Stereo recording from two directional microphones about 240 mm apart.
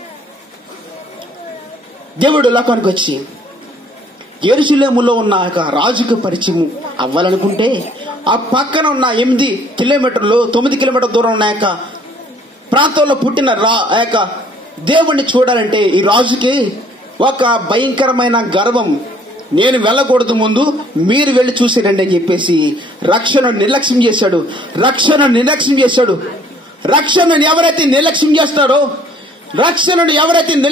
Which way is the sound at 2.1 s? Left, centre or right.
Centre.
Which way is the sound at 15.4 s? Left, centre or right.
Centre.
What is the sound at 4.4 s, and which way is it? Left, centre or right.
A man's voice, centre.